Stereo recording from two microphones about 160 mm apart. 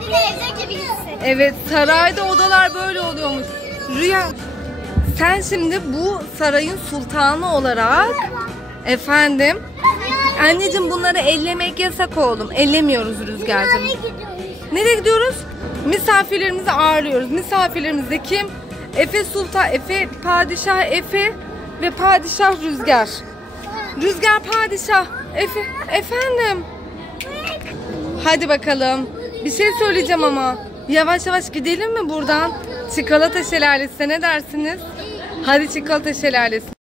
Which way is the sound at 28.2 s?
Centre (ahead or behind).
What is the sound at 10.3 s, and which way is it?
A woman's voice, 10° right (ahead or behind).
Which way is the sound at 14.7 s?
Centre (ahead or behind).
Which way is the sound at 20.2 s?
10° right (ahead or behind).